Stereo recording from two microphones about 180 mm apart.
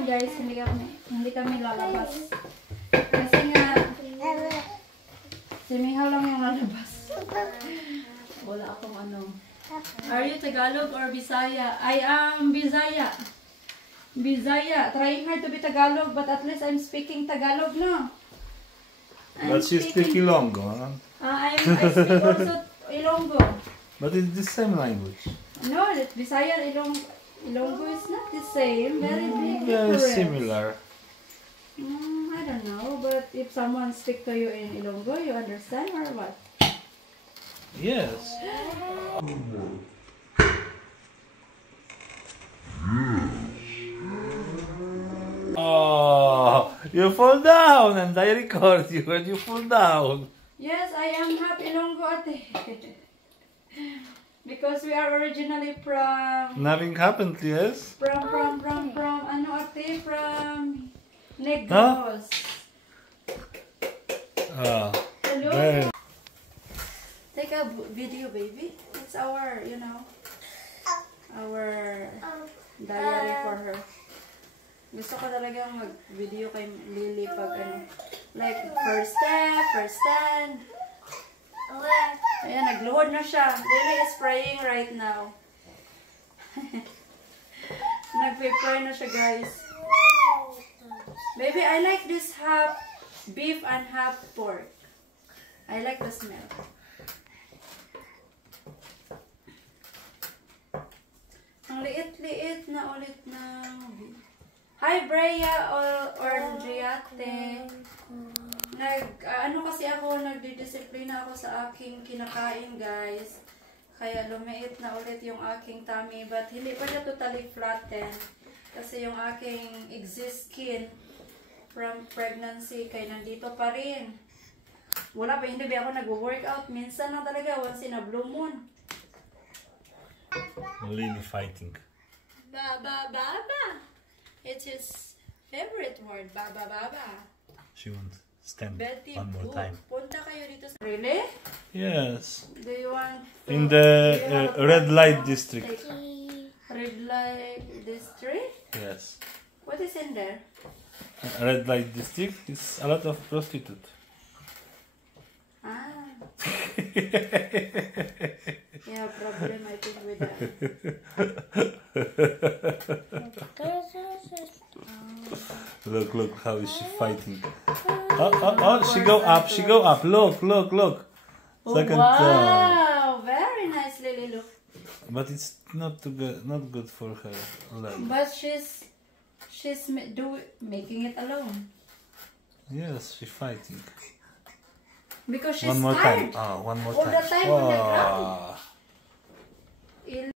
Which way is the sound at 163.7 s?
35° left (ahead or behind).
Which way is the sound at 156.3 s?
10° right (ahead or behind).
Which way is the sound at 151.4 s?
10° right (ahead or behind).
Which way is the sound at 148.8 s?
10° right (ahead or behind).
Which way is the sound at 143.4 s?
10° right (ahead or behind).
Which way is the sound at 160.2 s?
10° right (ahead or behind).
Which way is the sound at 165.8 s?
20° right (ahead or behind).